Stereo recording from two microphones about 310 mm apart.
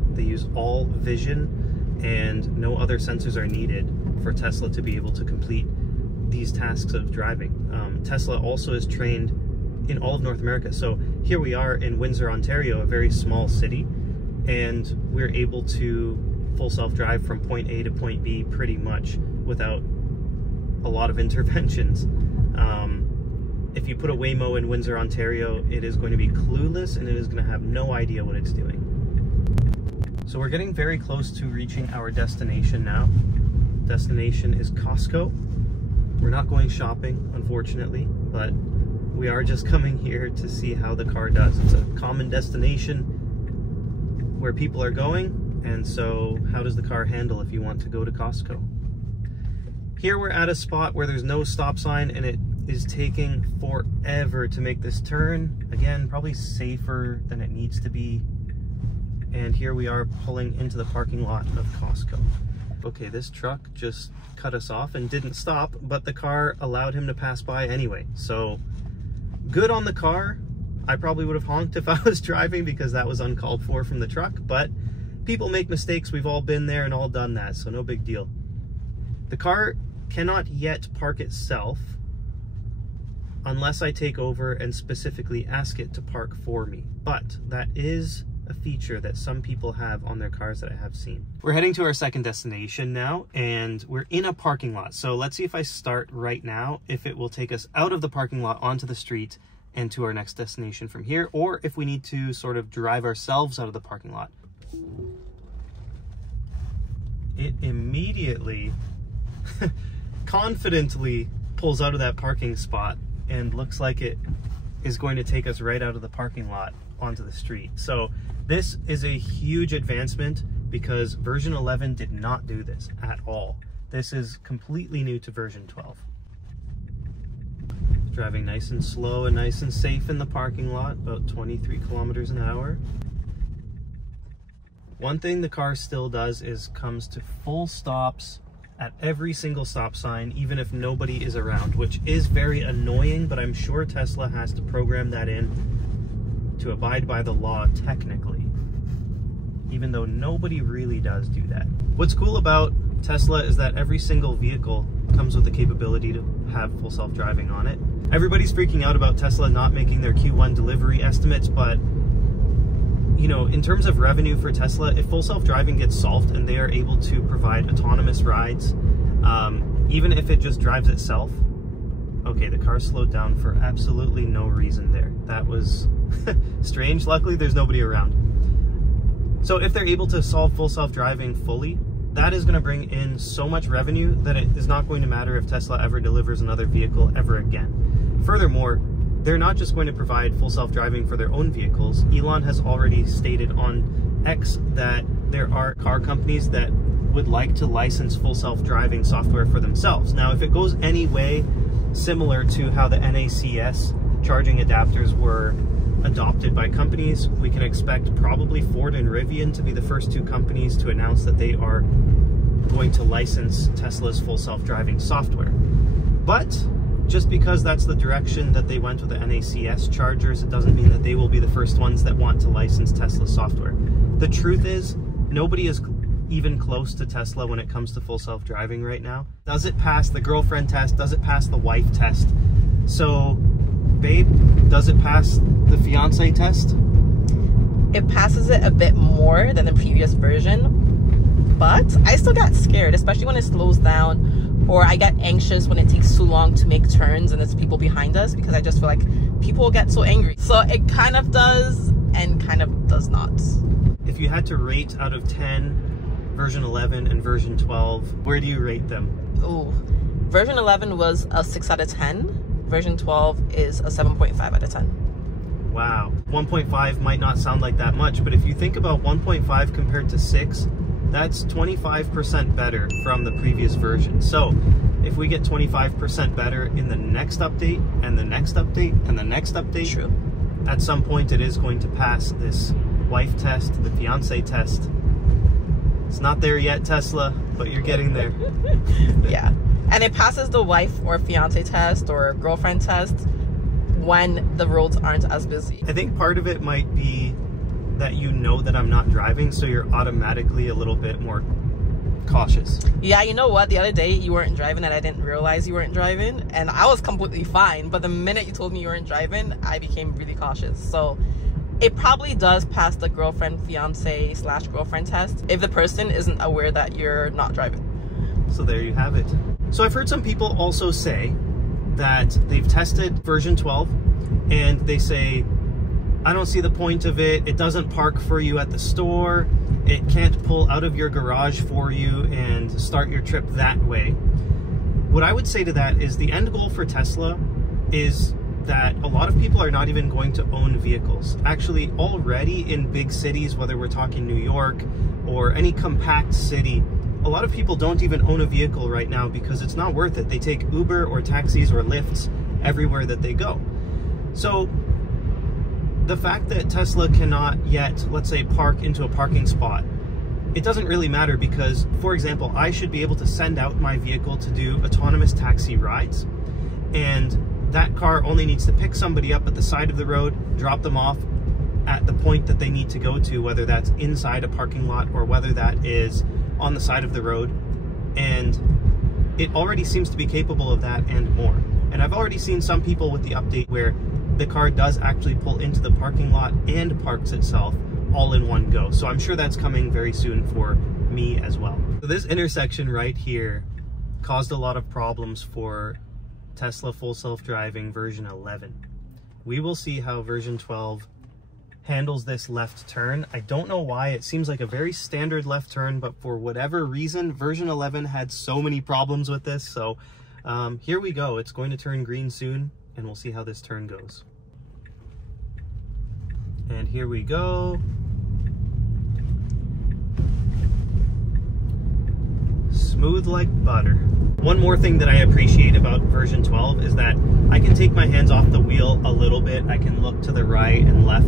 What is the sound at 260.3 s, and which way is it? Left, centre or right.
Speech, centre.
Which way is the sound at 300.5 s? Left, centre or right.
Centre.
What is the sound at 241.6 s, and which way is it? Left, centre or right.
Speech, left.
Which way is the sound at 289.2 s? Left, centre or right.
Left.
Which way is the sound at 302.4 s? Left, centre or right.
Centre.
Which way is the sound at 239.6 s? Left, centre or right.
Centre.